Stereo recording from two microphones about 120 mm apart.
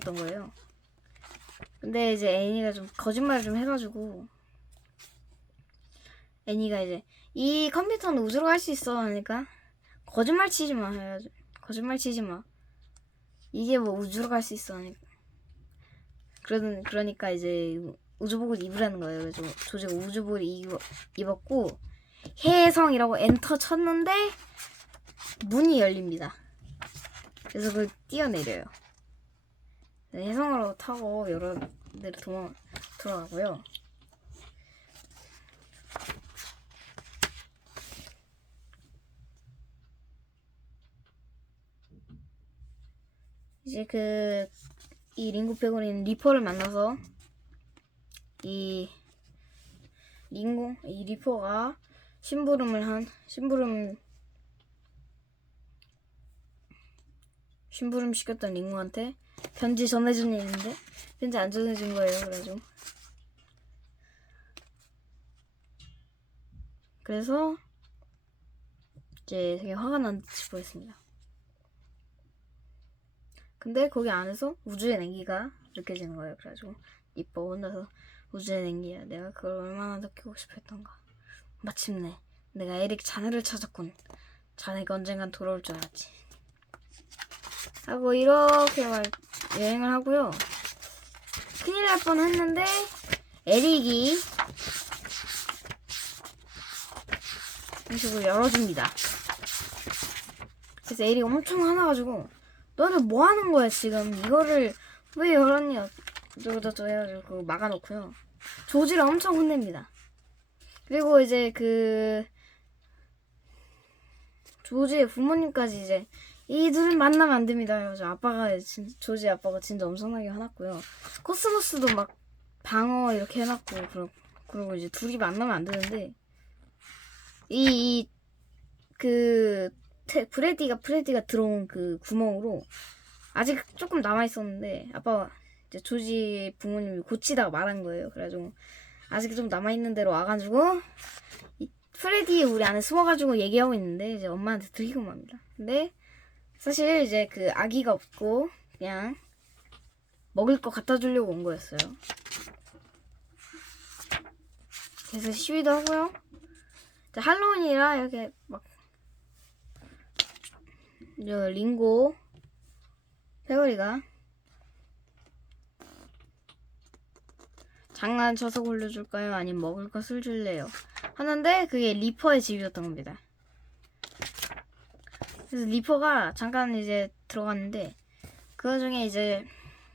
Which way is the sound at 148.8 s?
Centre (ahead or behind).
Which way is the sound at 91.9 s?
30° right (ahead or behind).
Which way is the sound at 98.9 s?
40° right (ahead or behind).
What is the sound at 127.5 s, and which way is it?
Speech, 5° right (ahead or behind).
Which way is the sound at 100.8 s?
25° right (ahead or behind).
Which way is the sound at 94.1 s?
40° right (ahead or behind).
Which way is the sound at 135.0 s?
15° right (ahead or behind).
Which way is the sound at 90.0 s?
15° right (ahead or behind).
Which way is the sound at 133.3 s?
10° right (ahead or behind).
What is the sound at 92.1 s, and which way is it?
Speech, 20° right (ahead or behind).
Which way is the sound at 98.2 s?
15° right (ahead or behind).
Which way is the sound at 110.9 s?
10° right (ahead or behind).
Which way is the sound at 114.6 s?
20° right (ahead or behind).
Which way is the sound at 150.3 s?
10° right (ahead or behind).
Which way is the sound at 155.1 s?
5° right (ahead or behind).